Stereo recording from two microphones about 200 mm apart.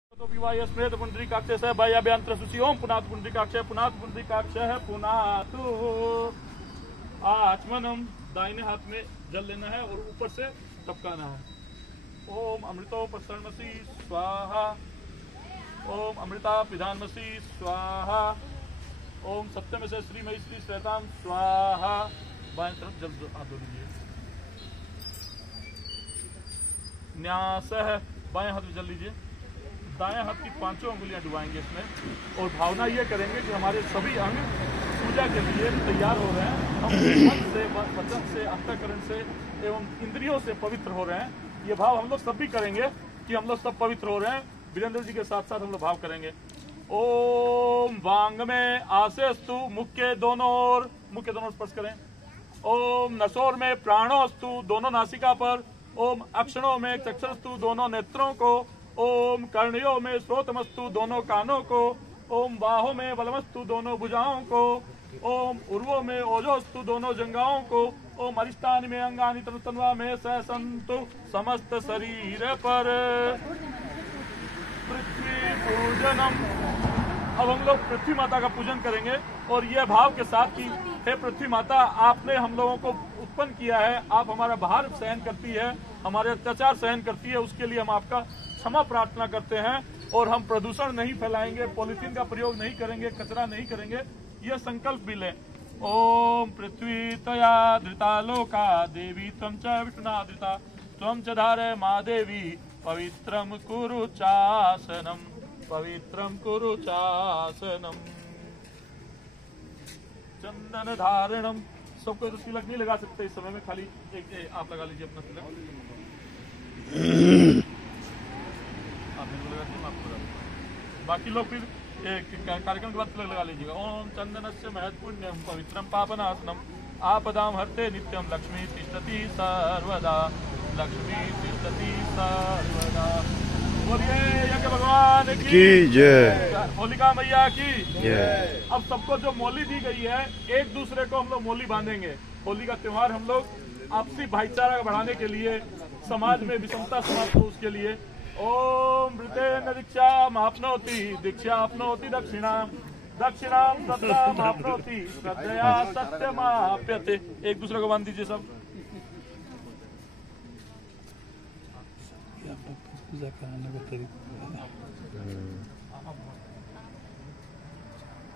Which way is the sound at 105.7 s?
15° right (ahead or behind).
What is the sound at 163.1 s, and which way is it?
Speech, 30° right (ahead or behind).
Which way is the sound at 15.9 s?
10° right (ahead or behind).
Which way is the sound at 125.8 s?
5° right (ahead or behind).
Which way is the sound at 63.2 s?
5° right (ahead or behind).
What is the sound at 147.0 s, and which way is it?
Speech, 15° left (ahead or behind).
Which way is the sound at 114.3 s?
5° right (ahead or behind).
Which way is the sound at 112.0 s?
20° left (ahead or behind).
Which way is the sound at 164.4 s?
30° right (ahead or behind).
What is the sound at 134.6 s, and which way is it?
A man's voice, 5° right (ahead or behind).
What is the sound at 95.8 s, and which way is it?
Mantra, 5° right (ahead or behind).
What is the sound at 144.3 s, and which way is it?
A man's voice, 5° right (ahead or behind).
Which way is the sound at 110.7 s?
10° left (ahead or behind).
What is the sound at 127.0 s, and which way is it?
A man's voice, 5° right (ahead or behind).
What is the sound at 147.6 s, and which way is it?
Speech, 5° right (ahead or behind).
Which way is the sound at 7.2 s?
40° right (ahead or behind).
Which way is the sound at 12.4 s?
15° right (ahead or behind).